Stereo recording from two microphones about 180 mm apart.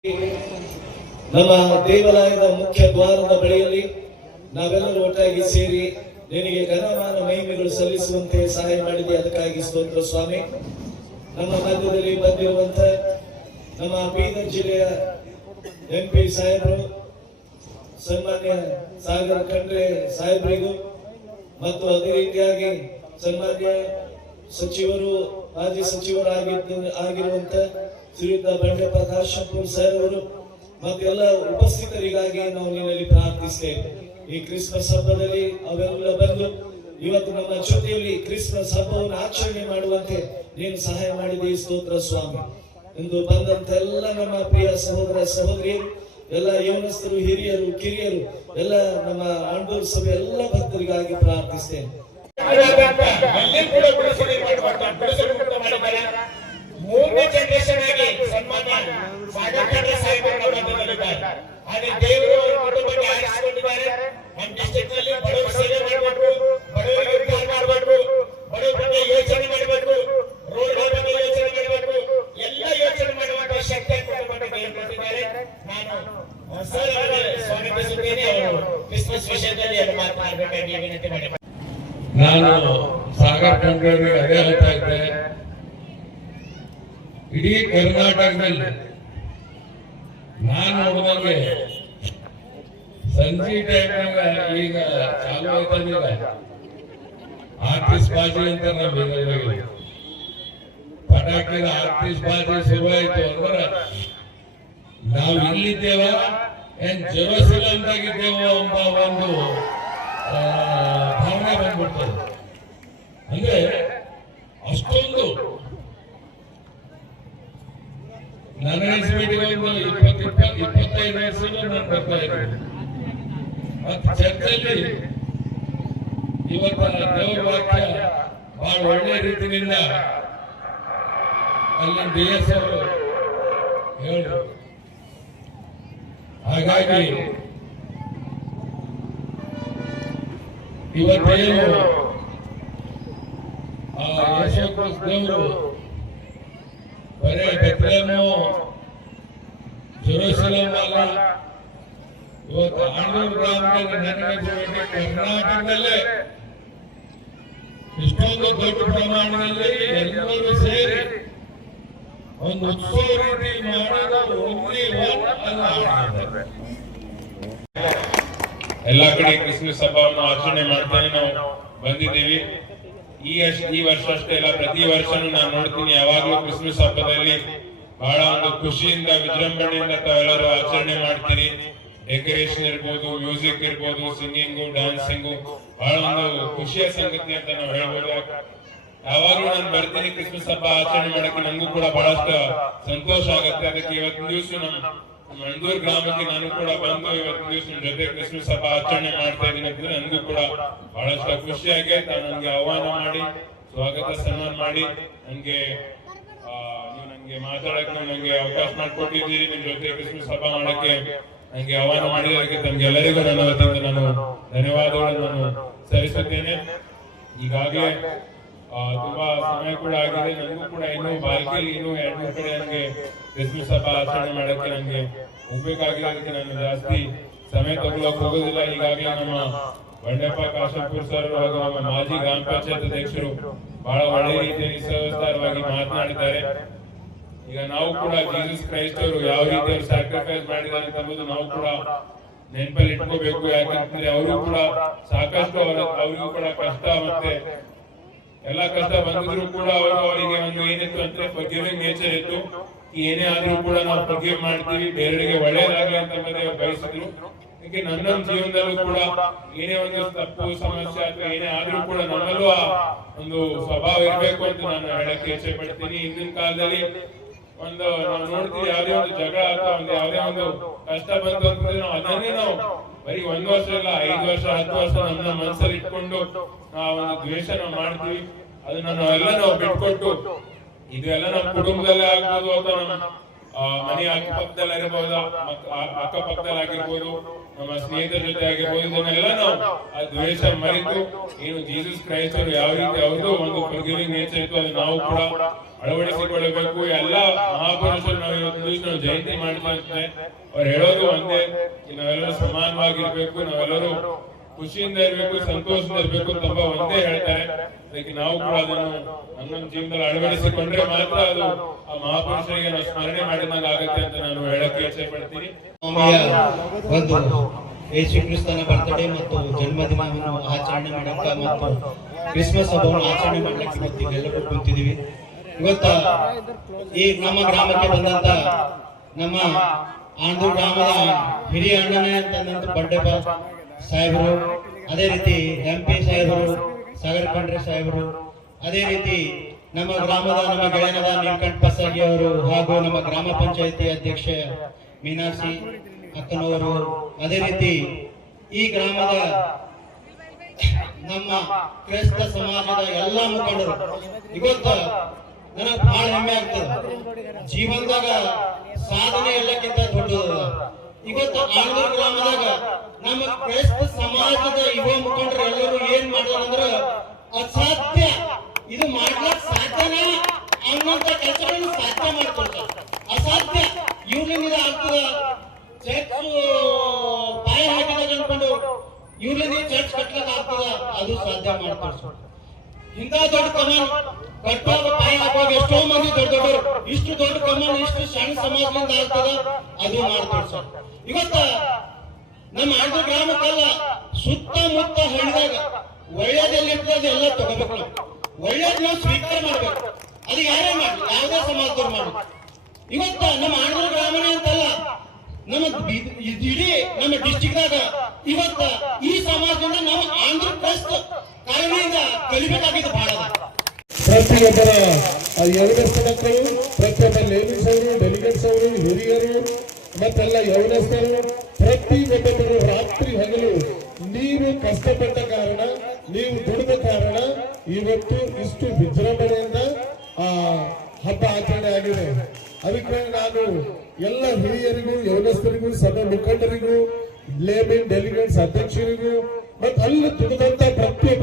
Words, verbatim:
ನಮ್ಮ ದೇವಾಲಯದ ಮುಖ್ಯ ದ್ವಾರದ ಬಳಿಯಲ್ಲಿ ನಾವೆಲ್ಲರೂ ಒಟ್ಟಾಗಿ ಸೇರಿ ನಿನಗೆ ಘನಮಾನ ಮಹಿಮೆಗಳು ಸಲ್ಲಿಸುವಂತೆ ಸಹಾಯ ಮಾಡಿದೆ, ಅದಕ್ಕಾಗಿ ಸ್ತೋತ್ರ ಸ್ವಾಮಿ. ನಮ್ಮ ಮಧ್ಯದಲ್ಲಿ ಬಂದಿರುವಂತ ನಮ್ಮ ಬೀದರ್ ಜಿಲ್ಲೆಯ ಎಂ ಪಿ ಸಾಹೇಬರು, ಸನ್ಮಾನ್ಯ ಸಾಗರ್ ಖಂಡ್ರೆ ಸಾಹೇಬರಿಗೂ ಮತ್ತು ಅದೇ ರೀತಿಯಾಗಿ ಸನ್ಮಾನ್ಯ ಸಚಿವರು, ಮಾಜಿ ಸಚಿವರಾಗಿದ್ದು ಆಗಿರುವಂತ ಶ್ರೀಯುತ ಬಂಡೆಪ್ಪ ಕಾಶಂಪುರ್ ಸರ್ ಅವರು ಮತ್ತು ಎಲ್ಲ ಉಪಸ್ಥಿತರಿಗಾಗಿ ನಾವು ನಿನ್ನಲ್ಲಿ ಪ್ರಾರ್ಥಿಸ್ತೇವೆ. ಈ ಕ್ರಿಸ್ಮಸ್ ಹಬ್ಬದಲ್ಲಿ ಅವೆಲ್ಲ ಬಂದು ಇವತ್ತು ನಮ್ಮ ಜೊತೆಯಲ್ಲಿ ಕ್ರಿಸ್ಮಸ್ ಹಬ್ಬವನ್ನು ಆಚರಣೆ ಮಾಡುವಂತೆ ನೀನು ಸಹಾಯ ಮಾಡಿದೆ, ಸ್ತೋತ್ರ ಸ್ವಾಮಿ. ಇಂದು ಬಂದಂತ ಎಲ್ಲ ನಮ್ಮ ಪ್ರಿಯ ಸಹೋದರ ಸಹೋದರಿಯರು, ಎಲ್ಲ ಯೌವನಸ್ಥರು, ಹಿರಿಯರು, ಕಿರಿಯರು, ಎಲ್ಲ ನಮ್ಮ ಆಂಡೂರು ಸಭೆ ಎಲ್ಲ ಭಕ್ತರಿಗಾಗಿ ಪ್ರಾರ್ಥಿಸ್ತೇನೆ. ಮೂರನೇ ಜನರೇಷನ್ ಆಗಿ ಸನ್ಮಾನ್ಯ ಸಾಗರ್ ಖಂಡ್ರೆ ಸಾಹೇಬರು ಬಂದಿದ್ದಾರೆ. ಆದ್ರೆ ದೇವರು ಅವರ ಕುಟುಂಬಕ್ಕೆ ಆರಿಸಿಕೊಂಡಿದ್ದಾರೆ. ನಮ್ಮ ಡಿಸ್ಟ್ರಿಕ್ಟ್ ನಲ್ಲಿ ಬಡವರ ಸೇವೆ ಮಾಡಬೇಕು, ಬಡವರಿಗೆ ಉದ್ಧಾರ ಮಾಡಬೇಕು, ಬಡವರ ಬಗ್ಗೆ ಯೋಚನೆ ಮಾಡಬೇಕು, ರೋಡ್ ಬಗ್ಗೆ ಯೋಚನೆ ಮಾಡಬೇಕು, ಎಲ್ಲ ಯೋಚನೆ ಮಾಡುವಂತ ಶಕ್ತಿ ಕುಟುಂಬಕ್ಕೆ ಹೇಳ್ಕೊಟ್ಟಿದ್ದಾರೆ. ನಾನು ಸರ್ ಅವರಿಗೆ ಸ್ವಾಗತಿಸುತ್ತೇನೆ. ಅವರು ಕ್ರಿಸ್ಮಸ್ ವಿಷಯದಲ್ಲಿ ಎಲ್ಲ ಮಾತನಾಡಬೇಕಾಗಿ ವಿನಂತಿ ಮಾಡಿ. ನಾನು ಸಾಗರ್ ಖಂಡ್ರೆ ಅದೇ ಹೇಳ್ತಾ ಇದ್ದೆ, ಇಡೀ ಕರ್ನಾಟಕದಲ್ಲಿ ನಾನು ನೋಡಿದಂಗೆ ಸಂಜೆ ಟೈಮ್ನಾಗ ಈಗ ಚಾಲು ಆಯ್ತಂದಿಲ್ಲ ಆರ್ಟಿಸ್ಟ್ ಬಾಜಿ ಅಂತ ನಾವು ಪಟಾಕಿದ ಆರ್ಟಿಸ್ಟ್ ಬಾಜಿ ಶುರುವಾಯ್ತು ಅಂದ್ರೆ ನಾವು ಇಲ್ಲಿದ್ದೇವ ಏನ್ ಜೆರೂಸಲೇಮ್ದಾಗಿದ್ದೇವ ಎಂಬ ಒಂದು ಭಾವನೆ ಬಂದ್ಬಿಡ್ತದೆ. ಅಂದ್ರೆ ಅಷ್ಟೊಂದು ನನ್ನ ಅನಿಸಿಬಿಟ್ಟಿಗೆ ಒಂದು ಇಪ್ಪತ್ತು ಇಪ್ಪತ್ತು ಇಪ್ಪತ್ತೈದು ವರ್ಷಗಳು ನಾನು ಬರ್ತಾ ಇದ್ದೀನಿ. ಮತ್ತು ಚರ್ಚಲ್ಲಿ ಇವತ್ತಿನ ದೇವರ ವಾಕ್ಯ ಬಹಳ ಒಳ್ಳೆ ರೀತಿಯಿಂದ ಅಲ್ಲಿ ಡಿ ಎಸ್ ಅವರು ಹೇಳಿದ್ರು. ಹಾಗಾಗಿ ಇವತ್ತೇನು ಆ ಯೇಸು ಕ್ರಿಸ್ತ ದೇವರು ಬರೇ ಬೆತ್ಲೆಹೇಮು ಜೆರೂಸಲೇಮ್ ಅಲ್ಲ, ಇವತ್ತು ಆಂಡೂರು ಗ್ರಾಮದಲ್ಲಿ ನನಗೆ ಕರ್ನಾಟಕದಲ್ಲೇ ಇಷ್ಟೊಂದು ದೊಡ್ಡ ಪ್ರಮಾಣದಲ್ಲಿ ಎಲ್ಲರೂ ಸೇರಿ ಒಂದು ಉತ್ಸವ ರೀತಿ ಮಾಡೋದು ಓನ್ಲಿ ಒನ್ ಅಲ್ಲ. ಎಲ್ಲಾ ಕಡೆ ಕ್ರಿಸ್ಮಸ್ ಹಬ್ಬವನ್ನು ಆಚರಣೆ ಮಾಡ್ತಾನೆ ನಾವು ಬಂದಿದ್ದೀವಿ. ಈ ಈ ವರ್ಷ ಅಷ್ಟೇ ಅಲ್ಲ, ಪ್ರತಿ ವರ್ಷನೂ ನಾನು ನೋಡ್ತೀನಿ ಯಾವಾಗಲೂ ಕ್ರಿಸ್ಮಸ್ ಹಬ್ಬದಲ್ಲಿ ಬಹಳ ಒಂದು ಖುಷಿಯಿಂದ ವಿಜೃಂಭಣೆಯಿಂದ ತಾವೆಲ್ಲರೂ ಆಚರಣೆ ಮಾಡ್ತೀರಿ. ಡೆಕೋರೇಷನ್ ಇರ್ಬೋದು, ಮ್ಯೂಸಿಕ್ ಇರ್ಬೋದು, ಸಿಂಗಿಂಗು, ಡ್ಯಾನ್ಸಿಂಗು ಬಹಳ ಒಂದು ಖುಷಿಯ ಸಂಗತಿ ಅಂತ ನಾವು ಹೇಳ್ಬೋದು. ಯಾವಾಗಲೂ ನಾನು ಬರ್ತೀನಿ ಕ್ರಿಸ್ಮಸ್ ಹಬ್ಬ ಆಚರಣೆ ಮಾಡಕ್ಕೆ, ನನಗೂ ಕೂಡ ಬಹಳಷ್ಟು ಸಂತೋಷ ಆಗುತ್ತೆ. ಅದಕ್ಕೆ ಇವತ್ತಿನ ದಿವಸ ನಮ್ಮ ಮಂಡೂರು ಗ್ರಾಮಕ್ಕೆ ನಾನು ಕೂಡ ಬಂದು ಇವತ್ತಿನ ದಿವಸ ಜೊತೆ ಕ್ರಿಸ್ಮಸ್ ಹಬ್ಬ ಆಚರಣೆ ಮಾಡ್ತಾ ಇದ್ದೀನಿ ಅಂತಂದ್ರೆ ನನಗೂ ಕೂಡ ಬಹಳಷ್ಟು ಖುಷಿಯಾಗಿ ನನಗೆ ಆಹ್ವಾನ ಮಾಡಿ ಸ್ವಾಗತ ಸನ್ಮಾನ ಮಾಡಿ ನನಗೆ ನೀವು ನನಗೆ ಮಾತಾಡಕ್ಕೆ ನನಗೆ ಅವಕಾಶ ಮಾಡಿಕೊಟ್ಟಿದ್ದೀರಿ. ನಿಮ್ ಜೊತೆ ಕ್ರಿಸ್ಮಸ್ ಹಬ್ಬ ಮಾಡಕ್ಕೆ ನನಗೆ ಆಹ್ವಾನ ಮಾಡಿದಕ್ಕೆ ತಮ್ಗೆಲ್ಲರಿಗೂ ನನ್ನ ವತಿಯಿಂದ ನಾನು ಧನ್ಯವಾದಗಳನ್ನು ನಾನು ಸಲ್ಲಿಸುತ್ತೇನೆ. ಈಗಾಗಲೇ ತುಂಬಾ ಸಮಯ ಕೂಡ ಆಗಿದೆ. ನನಗೂ ಕೂಡ ಇನ್ನು ಬಾಲ್ಕಿಯಲ್ಲಿ ಇನ್ನೂ ಎರಡು ಮೂರು ಕಡೆ ನನಗೆ ಕ್ರಿಸ್ಮಸ್ ಹಬ್ಬ ಆಚರಣೆ ಮಾಡಕ್ಕೆ ನನಗೆ ಹೋಗ್ಬೇಕಾಗಿದೆ. ಅದಕ್ಕೆ ನಾನು ಜಾಸ್ತಿ ಸಮಯ ತಗೊಳ್ಳಕ್ ಹೋಗೋದಿಲ್ಲ. ಈಗಾಗಲೇ ನಮ್ಮ ಬಂಡೆಪ್ಪ ಕಾಶಂಪುರ್ ಸರ್ ಹಾಗೂ ನಮ್ಮ ಮಾಜಿ ಗ್ರಾಮ ಪಂಚಾಯತ್ ಅಧ್ಯಕ್ಷರು ಬಹಳ ಒಳ್ಳೆ ರೀತಿಯಲ್ಲಿ ಸವಿಸ್ತಾರವಾಗಿ ಮಾತನಾಡಿದ್ದಾರೆ. ಈಗ ನಾವು ಕೂಡ ಜೀಸಸ್ ಕ್ರೈಸ್ಟ್ ಅವರು ಯಾವ ರೀತಿ ಅವರು ಸ್ಯಾಕ್ರಿಫೈಸ್ ಮಾಡಿದ್ದಾರೆ ಅನ್ನೋದು ನಾವು ಕೂಡ ನೆನಪಲ್ಲಿ ಇಟ್ಕೋಬೇಕು. ಯಾಕಂತಂದ್ರೆ ಅವರು ಕೂಡ ಸಾಕಷ್ಟು ಅವರ ಅವರಿಗೂ ಕೂಡ ಕಷ್ಟ ಮತ್ತೆ ಎಲ್ಲಾ ಕಷ್ಟ ಬಂದಿದ್ರು ಕೂಡ ಅವರು ಅವರಿಗೆ ಒಂದು ಏನಿತ್ತು ಅಂದ್ರೆ ಫರ್ಗಿವಿಂಗ್ ನೇಚರ್ ಇತ್ತು. ಏನೇ ಆದ್ರೂ ಕೂಡ ನಾವು ಫರ್ಗಿವ್ ಮಾಡ್ತೀವಿ, ಬೇರೆಯವರಿಗೆ ಒಳ್ಳೆಯದಾಗಲಿ ಅಂತ ಬಯಸಿದ್ರು. ಯಾಕೆ ನನ್ನ ಜೀವನದಲ್ಲೂ ಕೂಡ ಏನೇ ಒಂದು ತಪ್ಪು ಸಮಸ್ಯೆ ಅಥವಾ ಏನೇ ಆದ್ರೂ ಕೂಡ ನನ್ನಲ್ಲೂ ಆ ಒಂದು ಸ್ವಭಾವ ಇರಬೇಕು ಅಂತ ನಾನು ಹೇಳಕ್ಕೆ ಇಚ್ಛೆ ಪಡ್ತೀನಿ. ಹಿಂದಿನ ಕಾಲದಲ್ಲಿ ಒಂದು ನಾವು ನೋಡ್ತೀವಿ, ಯಾವುದೇ ಒಂದು ಜಗಳ ಅಥವಾ ಒಂದು ಯಾವುದೇ ಒಂದು ಕಷ್ಟ ಬಂತು ಅಂತಂದ್ರೆ ನಾವು ಅದನ್ನೇ ನಾವು ಬರೀ ಒಂದ್ ವರ್ಷ ಇಲ್ಲ ಐದು ವರ್ಷ ಹತ್ತು ವರ್ಷ ನಮ್ಮ ಮನಸ್ಸಲ್ಲಿ ಇಟ್ಕೊಂಡು ನಾವು ಒಂದು ದ್ವೇಷ ನಾವು ಮಾಡ್ತೀವಿ. ಅದನ್ನ ನಾವೆಲ್ಲ ನಾವು ಬಿಟ್ಕೊಟ್ಟು ಇದೆಲ್ಲ ನಮ್ಮ ಕುಟುಂಬದಲ್ಲೇ ಆಗ್ಬೋದು ಅಥವಾ ನಮ್ಮ ಮನೆ ಅಕ್ಕಪಕ್ಕದಲ್ಲಿ ಇರಬಹುದು, ಅಕ್ಕಪಕ್ಕದಲ್ಲಿ ಆಗಿರ್ಬೋದು, ನಮ್ಮ ಸ್ನೇಹಿತರ ಜೊತೆ ಆಗಿರ್ಬೋದು, ಇದನ್ನೆಲ್ಲ ನಾವು ಆ ದ್ವೇಷ ಮರೆತು ಏನು ಜೀಸಸ್ ಕ್ರೈಸ್ಟ್ ಅವರು ಯಾವ ರೀತಿ ಅವ್ರದ್ದು ಒಂದು ಫರ್ಗಿವಿಂಗ್ ನೇಚರ್ ಇತ್ತು ಅದು ನಾವು ಕೂಡ ಅಳವಡಿಸಿಕೊಳ್ಳಬೇಕು. ಎಲ್ಲ ಮಹಾಪುರುಷರು ನಾವು ಇವತ್ತು ನಾವು ಜಯಂತಿ ಮಾಡ್ತಾ ಅವ್ರು ಹೇಳೋದು ಒಂದೇ, ನಾವೆಲ್ಲರೂ ಸಮಾನವಾಗಿರ್ಬೇಕು, ನಾವೆಲ್ಲರೂ ಖುಷಿಯಿಂದ ಇರ್ಬೇಕು, ಸಂತೋಷದಿಂದ ಇರ್ಬೇಕು ಅಂತ ಒಂದೇ ಹೇಳ್ತಾರೆ. ಅದಕ್ಕೆ ನಾವು ಕೂಡ ಅದನ್ನು ನಮ್ಮ ಜೀವನದಲ್ಲಿ ಅಳವಡಿಸಿಕೊಂಡ್ರೆ ಮಾತ್ರ ಅದು ಆ ಮಹಾಪುರುಷರಿಗೆ ನಾವು ಸ್ಮರಣೆ ಮಾಡಿದಾಗ ಆಗುತ್ತೆ ಅಂತ ನಾನು ಹೇಳಕ್ಕೆ ಇಚ್ಛೆ ಪಡ್ತೀನಿ. ಒಂದು ಯೇಸು ಕ್ರಿಸ್ತನ ಬರ್ತ್ಡೇ ಮತ್ತು ಜನ್ಮದಿನವನ್ನು ಆಚರಣೆ ಮಾಡಕ್ಕೆ ಮತ್ತು ಕ್ರಿಸ್ಮಸ್ ಹಬ್ಬವನ್ನು ಆಚರಣೆ ಮಾಡ್ಲಿಕ್ಕೆ ಇವತ್ತು ಎಲ್ಲರೂ ಕುಂತಿದ್ದೀವಿ. ಇವತ್ತ ಈ ನಮ್ಮ ಗ್ರಾಮಕ್ಕೆ ಬಂದಂತ ನಮ್ಮ ಆಂಧ್ರ ಗ್ರಾಮದ ಹಿರಿಯ ಅಣ್ಣನೇ ಅಂತಂದಂತ ಬಂಡೆಪ್ಪ ಸಾಹೇಬರು, ಅದೇ ರೀತಿ ಎಂ ಪಿ ಸಾಹೇಬರು, ಸಾಗರ್ ಖಂಡ್ರೆ ಸಾಹೇಬರು, ಅದೇ ರೀತಿ ನಮ್ಮ ಗ್ರಾಮದ ನಮ್ಮ ಗೆಳೆಯನದ ನೀಲಕಂಠ ಪಸಾಗಿ ಅವರು ಹಾಗೂ ನಮ್ಮ ಗ್ರಾಮ ಪಂಚಾಯತಿ ಅಧ್ಯಕ್ಷ ಮೀನಾಕ್ಷಿ ಅಕ್ಕನವರು, ಅದೇ ರೀತಿ ಈ ಗ್ರಾಮದ ನಮ್ಮ ಕ್ರೈಸ್ತ ಸಮಾಜದ ಎಲ್ಲ ಮುಖಂಡರು. ಇವತ್ತು ನನಗೆ ಬಹಳ ಹೆಮ್ಮೆ ಆಗ್ತದೆ, ಜೀವನದಾಗ ಸಾಧನೆ ಎಲ್ಲಕ್ಕಿಂತ ದೊಡ್ಡದ. ಇವತ್ತು ಆಂಧ್ರ ಗ್ರಾಮದಾಗ ನಮ್ಮ ಕ್ರೈಸ್ತ ಸಮಾಜದ ಯುವ ಮುಖಂಡರು ಎಲ್ಲರೂ ಏನ್ ಮಾಡ್ಯಾರ ಅಂದ್ರ ಅಸಾಧ್ಯ ಇದು ಮಾಡ್ಲಕ್ ಸಾಧ್ಯನಾ ಅನ್ನೋಂತ ಕೆಲಸಗಳನ್ನು ಸಾಧ್ಯ ಮಾಡ್ಕೊಳ್ತಾರೆ. ಅಸಾಧ್ಯ ಇವ್ರಿಂದ ಆಗ್ತದ, ಚರ್ಚ್ ಪಾಯ ಹಾಕಿದಾಗ ಅನ್ಕೊಂಡು ಇವ್ರಿಂದ ಚರ್ಚ್ ಕಟ್ಲಕ್ ಆಗ್ತದ, ಅದು ಸಾಧ್ಯ ಮಾಡ್ತಾರೆ. ಇಂಥ ದೊಡ್ಡ ಕಮಾನ್ ಕಟ್ಟುವಾಗ ಪಾಯ ಹಾಕುವಾಗ ಎಷ್ಟೋ ಮಂದಿ ದೊಡ್ಡ ದೊಡ್ಡವರು, ಇಷ್ಟು ದೊಡ್ಡ ಕಮಾನ್ ಇಷ್ಟು ಸಣ್ಣ ಸಮಾಜದಿಂದ ಆಗ್ತದ, ಅದು ಮಾಡ್ತಾರೆ. ಇವತ್ತ ನಮ್ಮ ಆಂಧ್ರ ಗ್ರಾಮಕ್ಕಲ್ಲ ಸುತ್ತಮುತ್ತ ಹಳ್ಳಿದಾಗ ಒಳ್ಳೇದಲ್ಲಿರ್ತದೆ ಎಲ್ಲ ತಗೋಬೇಕು, ಒಳ್ಳೇದ್ ನಾವು ಸ್ವೀಕಾರ ಮಾಡ್ಬೇಕು. ಅದು ಯಾರೇ ಮಾಡಿ ಯಾವುದೇ ಸಮಾಜದವ್ರು ಮಾಡ್ಬೇಕು. ಇವತ್ತ ನಮ್ಮ ಆಂಧ್ರ ಗ್ರಾಮನೇ ಅಂತಲ್ಲ, ನಮ್ಮ ಇಡೀ ನಮ್ಮ ಡಿಸ್ಟಿಕ್ದಾಗ ಇವತ್ತ ಈ ಸಮಾಜದಿಂದ ನಾವು ಆಂಧ್ರ ಕ್ರೈಸ್ತ ಕಾಲನಿಯಿಂದ ಕಲಿಬೇಕಾಗಿದ್ದು ಬಹಳ. ಪ್ರತಿಯೊಬ್ಬರ ಯೌವನಸ್ಥ ಮಕ್ಕಳು, ಪ್ರತಿಯೊಬ್ಬ ಲೇಡೀಸ್ ಅವರು, ಡೆಲಿಗೇಟ್ಸ್ ಅವರು, ಹಿರಿಯರು ಮತ್ತೆಲ್ಲ ಯೌವನಸ್ಥರು ಪ್ರತಿಯೊಬ್ಬರು ರಾತ್ರಿ ಹಗಲು ನೀವು ಕಷ್ಟಪಟ್ಟ ಕಾರಣ, ನೀವು ದುಡಿದ ಕಾರಣ ಇವತ್ತು ಇಷ್ಟು ವಿಜೃಂಭಣೆಯಿಂದ ಆ ಹಬ್ಬ ಆಚರಣೆ ಆಗಿದೆ. ಅದಕ್ಕೆ ನಾನು ಎಲ್ಲ ಹಿರಿಯರಿಗೂ, ಯೌವನಸ್ಥರಿಗೂ, ಸಭೆ ಮುಖಂಡರಿಗೂ, ಲೇಬರ್ ಡೆಲಿಗೇಟ್ಸ್ ಅಧ್ಯಕ್ಷರಿಗೂ ಮತ್ತು ಅಲ್ಲಿ ದುಡಿದಂತ ಪ್ರತಿಯೊಬ್ಬ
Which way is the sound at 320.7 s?
35° left (ahead or behind).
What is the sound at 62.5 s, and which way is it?
A man's voice, 60° left (ahead or behind).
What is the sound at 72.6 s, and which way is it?
Music, 65° left (ahead or behind).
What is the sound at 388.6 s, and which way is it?
A man's voice, 30° left (ahead or behind).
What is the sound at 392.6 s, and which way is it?
A woman's voice, 55° left (ahead or behind).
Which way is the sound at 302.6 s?
50° left (ahead or behind).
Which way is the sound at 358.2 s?
35° left (ahead or behind).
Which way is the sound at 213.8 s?
30° left (ahead or behind).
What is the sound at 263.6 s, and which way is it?
A man's voice, 55° left (ahead or behind).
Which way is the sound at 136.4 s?
70° left (ahead or behind).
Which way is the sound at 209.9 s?
50° left (ahead or behind).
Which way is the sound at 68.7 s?
65° left (ahead or behind).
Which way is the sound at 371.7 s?
50° left (ahead or behind).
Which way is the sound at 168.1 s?
55° left (ahead or behind).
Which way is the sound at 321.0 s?
55° left (ahead or behind).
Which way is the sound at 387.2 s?
50° left (ahead or behind).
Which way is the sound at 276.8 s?
45° left (ahead or behind).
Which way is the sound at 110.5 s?
70° left (ahead or behind).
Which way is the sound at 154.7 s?
80° left.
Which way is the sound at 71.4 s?
70° left (ahead or behind).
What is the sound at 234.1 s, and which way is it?
A man's voice, 50° left (ahead or behind).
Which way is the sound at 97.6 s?
70° left (ahead or behind).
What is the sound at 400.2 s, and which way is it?
A man's voice, 50° left (ahead or behind).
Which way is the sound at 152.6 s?
75° left (ahead or behind).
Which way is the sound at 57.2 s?
70° left (ahead or behind).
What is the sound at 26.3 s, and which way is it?
Music, 55° left (ahead or behind).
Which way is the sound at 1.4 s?
50° left (ahead or behind).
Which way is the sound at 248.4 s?
55° left (ahead or behind).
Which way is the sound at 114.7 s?
70° left (ahead or behind).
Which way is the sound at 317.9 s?
60° left (ahead or behind).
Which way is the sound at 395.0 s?
50° left (ahead or behind).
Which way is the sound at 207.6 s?
45° left (ahead or behind).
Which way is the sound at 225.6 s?
50° left (ahead or behind).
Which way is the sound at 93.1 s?
70° left (ahead or behind).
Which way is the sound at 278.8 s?
55° left (ahead or behind).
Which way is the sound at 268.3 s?
50° left (ahead or behind).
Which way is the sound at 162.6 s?
90° left.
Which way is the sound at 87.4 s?
70° left (ahead or behind).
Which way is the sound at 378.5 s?
35° left (ahead or behind).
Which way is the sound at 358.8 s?
55° left (ahead or behind).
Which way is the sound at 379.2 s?
55° left (ahead or behind).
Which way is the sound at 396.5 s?
55° left (ahead or behind).